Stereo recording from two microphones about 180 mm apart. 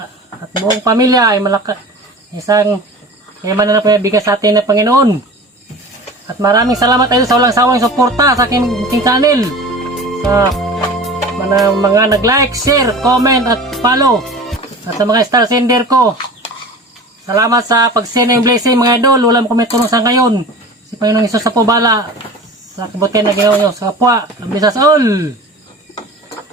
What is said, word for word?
at buong pamilya ay malaka, isang yaman na pinabigay sa atin ng Panginoon. At maraming salamat tayo sa walang sawang suporta sa aking, aking channel, sa mga, mga nag-like, share, comment at follow, at sa mga star sender ko. Salamat sa pag-send ng blessing mga idol. Wala mo kami tulong sa ngayon. Si Panginoong Isus sa pobala sa kabutihan na ginawa nyo sa kapwa. God bless us all.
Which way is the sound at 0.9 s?
20° right (ahead or behind).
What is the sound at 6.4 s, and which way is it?
Speech, 20° right (ahead or behind).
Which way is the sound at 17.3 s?
20° right (ahead or behind).